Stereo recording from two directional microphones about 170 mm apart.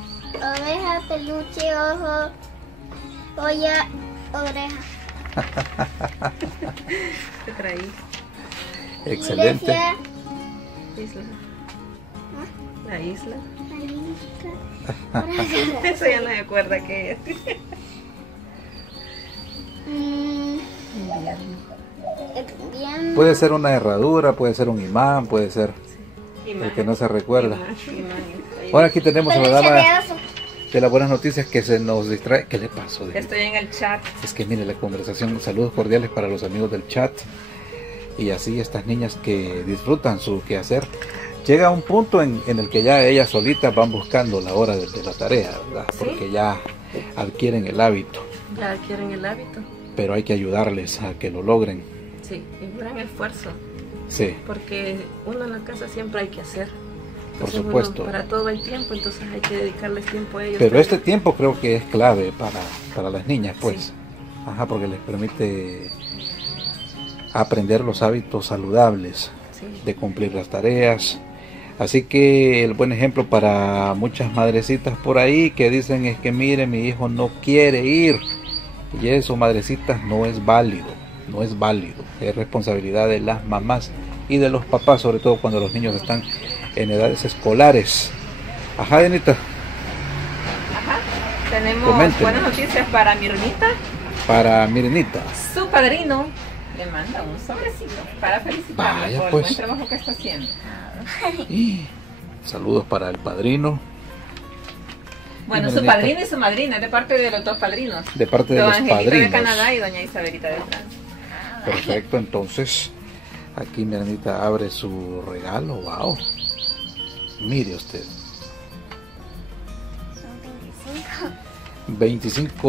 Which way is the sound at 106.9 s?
30° right (ahead or behind).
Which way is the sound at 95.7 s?
20° right (ahead or behind).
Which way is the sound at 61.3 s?
10° left (ahead or behind).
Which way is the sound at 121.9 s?
5° left (ahead or behind).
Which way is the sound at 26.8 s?
15° left (ahead or behind).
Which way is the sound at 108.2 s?
5° left (ahead or behind).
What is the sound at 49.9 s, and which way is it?
Speech, 5° left (ahead or behind).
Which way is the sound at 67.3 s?
10° left (ahead or behind).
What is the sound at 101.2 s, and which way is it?
A man's voice, 5° left (ahead or behind).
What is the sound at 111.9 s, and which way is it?
Speech, 10° left (ahead or behind).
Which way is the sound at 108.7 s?
10° right (ahead or behind).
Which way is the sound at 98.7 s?
10° left (ahead or behind).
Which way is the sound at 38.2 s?
10° left (ahead or behind).